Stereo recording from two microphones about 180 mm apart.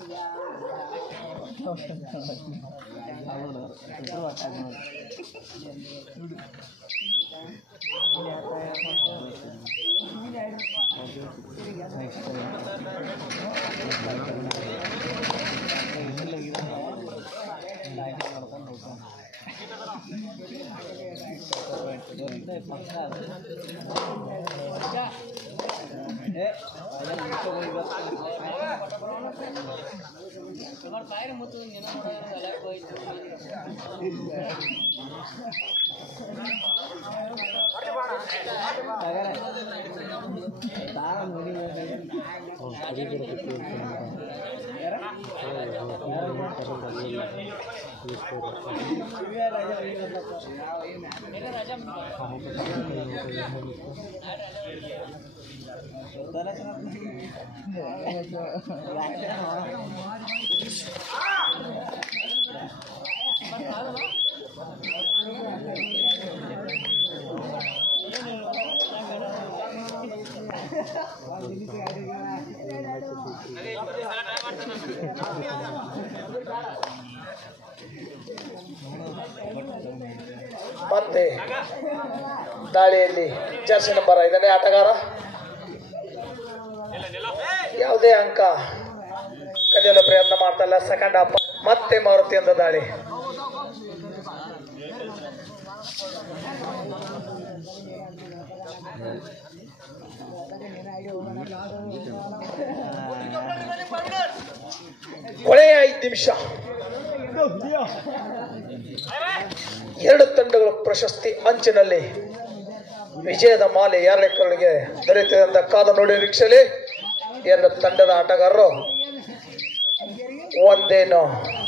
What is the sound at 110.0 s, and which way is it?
A man's voice, centre (ahead or behind).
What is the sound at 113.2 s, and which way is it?
A man's voice, centre (ahead or behind).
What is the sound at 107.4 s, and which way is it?
A man's voice, 50° left (ahead or behind).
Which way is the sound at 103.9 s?
5° right (ahead or behind).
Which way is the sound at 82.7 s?
25° left (ahead or behind).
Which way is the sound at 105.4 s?
Centre (ahead or behind).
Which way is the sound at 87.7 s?
25° left (ahead or behind).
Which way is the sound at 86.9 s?
Centre (ahead or behind).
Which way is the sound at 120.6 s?
Centre (ahead or behind).